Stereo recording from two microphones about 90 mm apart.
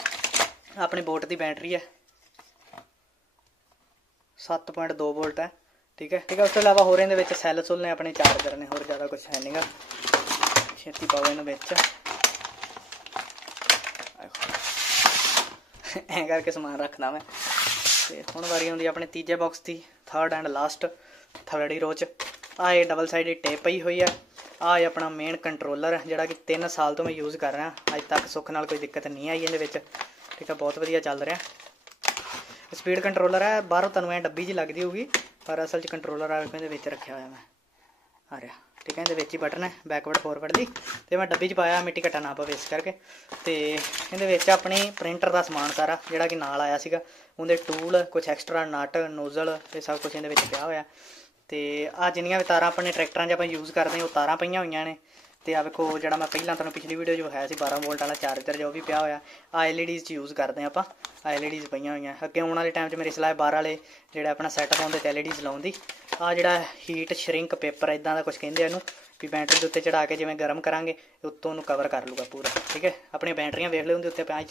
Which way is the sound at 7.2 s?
10° left (ahead or behind).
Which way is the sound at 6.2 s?
25° left (ahead or behind).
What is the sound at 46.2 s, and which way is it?
Speech, 10° left (ahead or behind).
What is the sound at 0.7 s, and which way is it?
Speech, 5° left (ahead or behind).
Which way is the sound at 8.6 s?
25° left (ahead or behind).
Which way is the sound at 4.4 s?
5° left (ahead or behind).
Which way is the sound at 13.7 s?
5° left (ahead or behind).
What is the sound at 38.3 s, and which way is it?
Speech, 5° right (ahead or behind).